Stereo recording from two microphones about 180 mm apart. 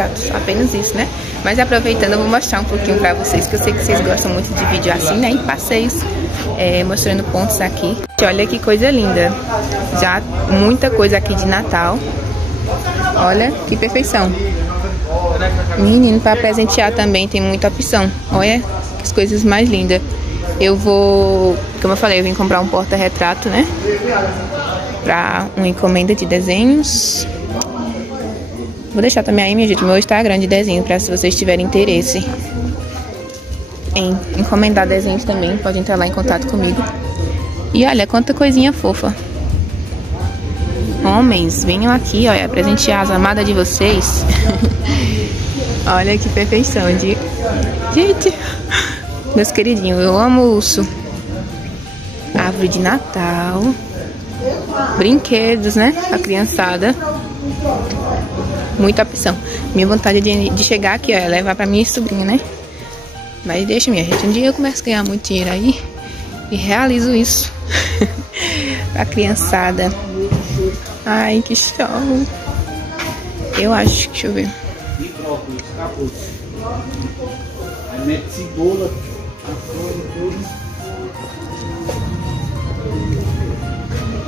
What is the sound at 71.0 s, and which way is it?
Speech, 10° right (ahead or behind).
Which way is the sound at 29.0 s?
10° right (ahead or behind).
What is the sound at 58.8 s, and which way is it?
Speech, 5° right (ahead or behind).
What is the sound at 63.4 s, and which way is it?
Speech, 5° right (ahead or behind).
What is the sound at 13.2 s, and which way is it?
A woman's voice, 15° right (ahead or behind).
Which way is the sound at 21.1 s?
10° right (ahead or behind).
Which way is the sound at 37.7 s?
5° right (ahead or behind).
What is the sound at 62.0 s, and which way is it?
Speech, 15° right (ahead or behind).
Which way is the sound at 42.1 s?
5° right (ahead or behind).